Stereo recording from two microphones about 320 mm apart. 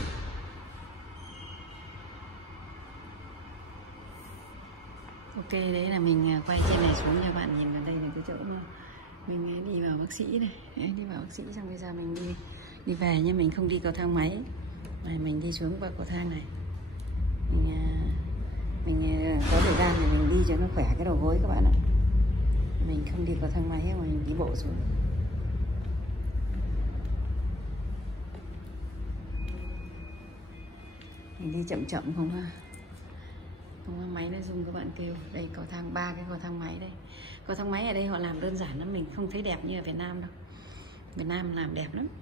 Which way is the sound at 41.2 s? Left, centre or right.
Centre.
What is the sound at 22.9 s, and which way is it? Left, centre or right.
A woman's voice, centre.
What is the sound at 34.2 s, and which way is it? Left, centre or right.
A woman's voice, centre.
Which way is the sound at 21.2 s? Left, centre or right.
Centre.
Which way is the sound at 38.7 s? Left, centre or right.
Right.